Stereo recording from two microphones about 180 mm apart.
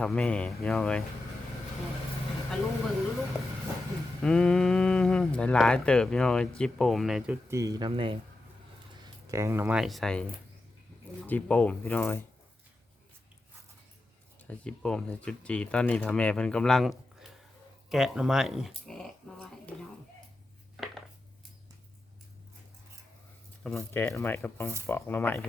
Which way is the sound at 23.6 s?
5° left (ahead or behind).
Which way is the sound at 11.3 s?
10° left (ahead or behind).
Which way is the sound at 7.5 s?
20° right (ahead or behind).